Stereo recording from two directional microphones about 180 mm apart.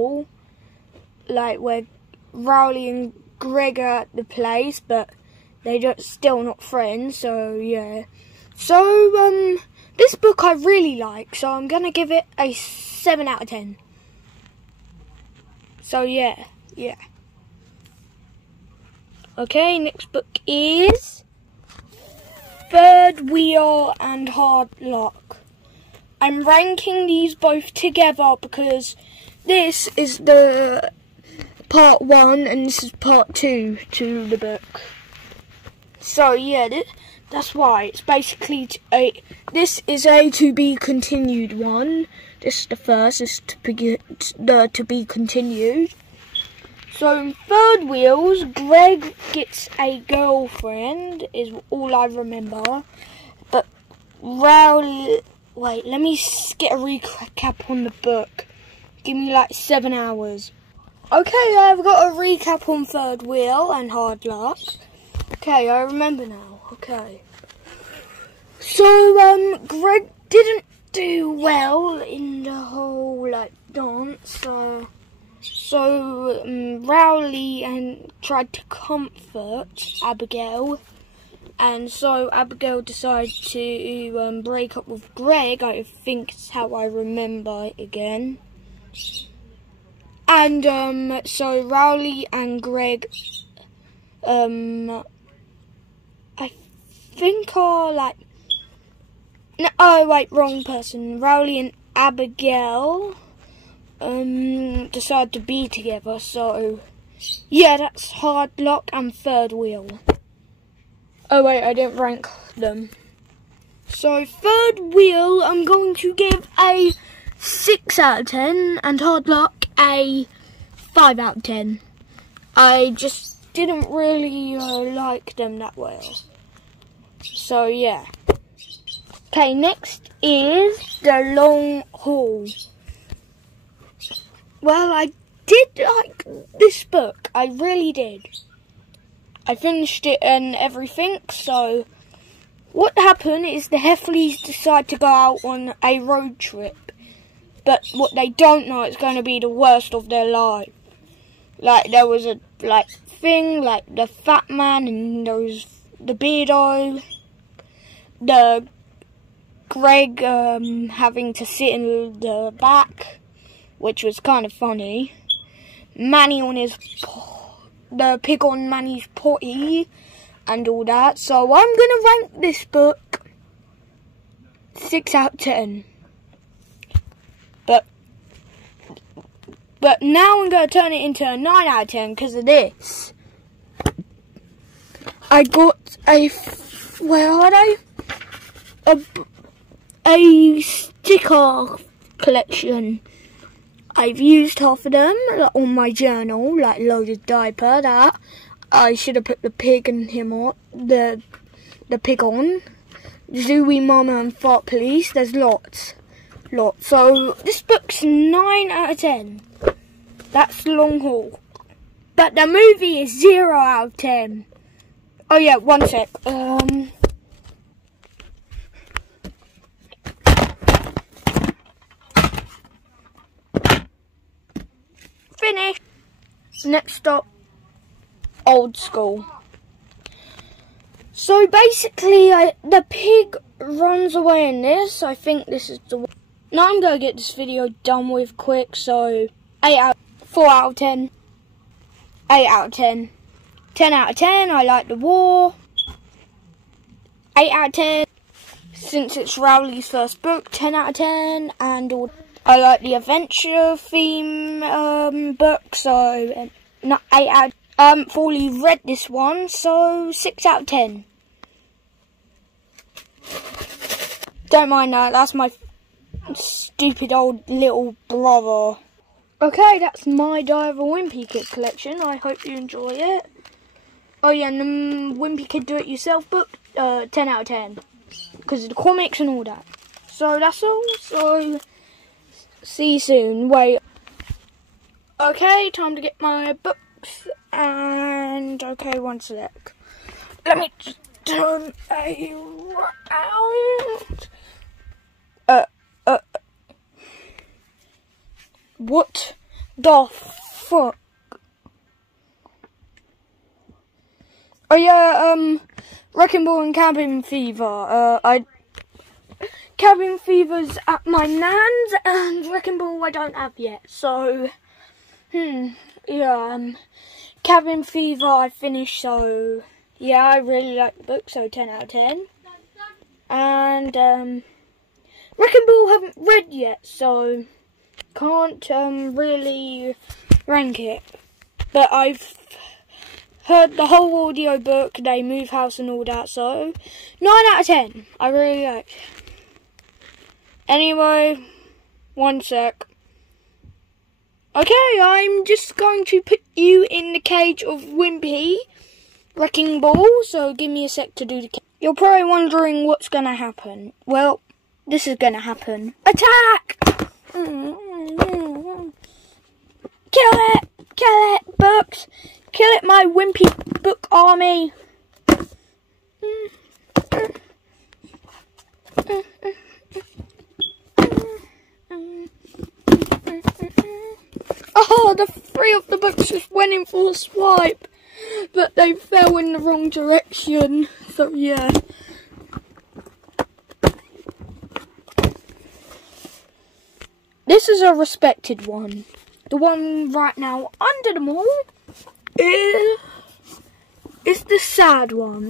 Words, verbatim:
like where Rowley and Greg are at the place, but they're just still not friends, so yeah. So, um, this book I really like, so I'm going to give it a seven out of ten. So, yeah, yeah. Okay, next book is Third Wheel and Hard Luck. I'm ranking these both together because this is the part one and this is part two to the book. So, yeah, this, that's why. It's basically a, this is a to be continued one. This is the first, this is to be, the to be continued. So in Third Wheels, Greg gets a girlfriend, is all I remember. But Rowley, wait, let me get a recap on the book. Give me like seven hours. Okay, I've got a recap on Third Wheel and Hard Luck. Okay, I remember now. Okay. So, um, Greg didn't do well in the whole, like, dance. Uh, so, um, Rowley and tried to comfort Abigail. And so, Abigail decided to um, break up with Greg. I think it's how I remember it again. And, um, so Rowley and Greg, um... I think are like, no, oh wait, wrong person. Rowley and Abigail um, decide to be together, so yeah, that's Hard Luck and Third Wheel. Oh wait, I didn't rank them. So Third Wheel, I'm going to give a six out of ten, and Hard Luck a five out of ten. I just didn't really uh, like them that well. So, yeah. Okay, next is The Long Haul. Well, I did like this book. I really did. I finished it and everything, so what happened is the Heffleys decide to go out on a road trip. But what they don't know is going to be the worst of their life. Like, there was a, like, thing, like the fat man and those, the beardo, the Greg um, having to sit in the back, which was kind of funny. Manny on his, the pig on Manny's potty, and all that. So I'm gonna rank this book six out of ten. But, but now I'm gonna turn it into a nine out of ten because of this. I got a, where are they? A, a sticker collection. I've used half of them like, on my journal, like loaded diaper. That I should have put the pig and him on the the pig on. Zooey Mama and Fart Police. There's lots, lots. So this book's nine out of ten. That's Long Haul. But the movie is zero out of ten. Oh yeah, one sec. Um. Finished. Next stop, old school. So basically, I, the pig runs away in this. I think this is the one. Now I'm going to get this video done with quick, so eight out, four out of ten, eight out of ten, ten out of ten, I like the war, eight out of ten, since it's Rowley's first book, ten out of ten, and all, I like the adventure theme um, book, so not eight out of ten. I haven't fully read this one, so six out of ten. Don't mind that, that's my stupid old little brother. Okay, that's my Diver Wimpy Kid collection. I hope you enjoy it. Oh yeah, and the Wimpy Kid Do It Yourself book, uh, ten out of ten. Because of the comics and all that. So that's all. So, see you soon. Wait. Okay, time to get my books. And, okay, one sec. Let me just turn around. Uh, uh. What the fuck? Oh yeah, um, Wrecking Ball and Cabin Fever. Uh, I Cabin Fever's at my nan's, and Wrecking Ball I don't have yet. So, hmm, yeah, um, Cabin Fever I finished. So, yeah, I really like the book. So ten out of ten. And um, Wrecking Ball haven't read yet, so can't um really rank it. But I've heard the whole audio book, they move house and all that, so nine out of ten. I really like it. Anyway, one sec. Okay, I'm just going to put you in the cage of Wimpy, Wrecking Ball, so give me a sec to do the cage. You're probably wondering what's going to happen. Well, this is going to happen. Attack! Kill it! Kill it, books! Kill it, my Wimpy book army! Oh, the three of the books just went in for a swipe, but they fell in the wrong direction, so yeah. This is a respected one. The one right now under them all is, is the sad one.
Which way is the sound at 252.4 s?
40° left (ahead or behind).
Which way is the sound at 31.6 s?
70° left (ahead or behind).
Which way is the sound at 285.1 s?
35° left (ahead or behind).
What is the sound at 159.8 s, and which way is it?
A woman's voice, 45° left (ahead or behind).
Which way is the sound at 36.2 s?
40° left (ahead or behind).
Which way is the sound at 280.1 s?
35° right (ahead or behind).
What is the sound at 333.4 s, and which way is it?
A woman's voice, 40° left (ahead or behind).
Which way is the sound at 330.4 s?
45° left (ahead or behind).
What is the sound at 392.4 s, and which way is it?
Speech, 50° left (ahead or behind).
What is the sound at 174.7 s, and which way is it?
A woman's voice, 60° left (ahead or behind).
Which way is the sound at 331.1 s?
40° left (ahead or behind).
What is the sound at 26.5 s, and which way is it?
Speech, 40° left (ahead or behind).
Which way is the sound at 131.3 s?
25° left (ahead or behind).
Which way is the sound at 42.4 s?
60° left (ahead or behind).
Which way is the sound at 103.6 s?
40° left (ahead or behind).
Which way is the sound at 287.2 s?
45° left (ahead or behind).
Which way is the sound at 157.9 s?
40° left (ahead or behind).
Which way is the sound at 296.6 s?
25° left (ahead or behind).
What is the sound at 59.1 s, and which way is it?
Speech, 35° left (ahead or behind).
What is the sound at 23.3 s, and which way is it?
Speech, 35° left (ahead or behind).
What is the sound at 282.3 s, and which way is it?
A woman's voice, 25° right (ahead or behind).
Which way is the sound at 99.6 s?
40° left (ahead or behind).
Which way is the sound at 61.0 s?
20° right (ahead or behind).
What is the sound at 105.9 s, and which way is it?
Child singing, 40° left (ahead or behind).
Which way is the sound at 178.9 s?
30° left (ahead or behind).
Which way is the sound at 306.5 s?
20° left (ahead or behind).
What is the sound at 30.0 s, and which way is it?
Speech, 70° left (ahead or behind).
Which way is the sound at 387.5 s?
75° right (ahead or behind).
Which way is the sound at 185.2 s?
60° left (ahead or behind).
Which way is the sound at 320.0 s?
40° left (ahead or behind).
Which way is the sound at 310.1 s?
5° left (ahead or behind).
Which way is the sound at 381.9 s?
45° left (ahead or behind).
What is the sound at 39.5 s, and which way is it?
Speech, 70° left (ahead or behind).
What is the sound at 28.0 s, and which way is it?
Speech, 35° left (ahead or behind).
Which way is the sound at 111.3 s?
30° right (ahead or behind).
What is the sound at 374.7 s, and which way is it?
Horse, 5° left (ahead or behind).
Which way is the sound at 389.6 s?
30° left (ahead or behind).